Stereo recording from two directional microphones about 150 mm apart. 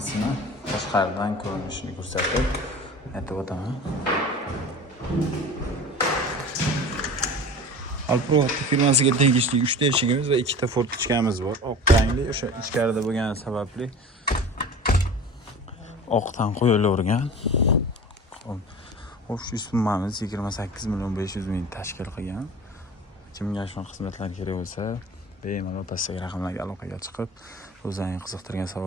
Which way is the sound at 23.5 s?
30° left (ahead or behind).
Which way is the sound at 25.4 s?
60° left (ahead or behind).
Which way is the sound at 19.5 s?
30° left (ahead or behind).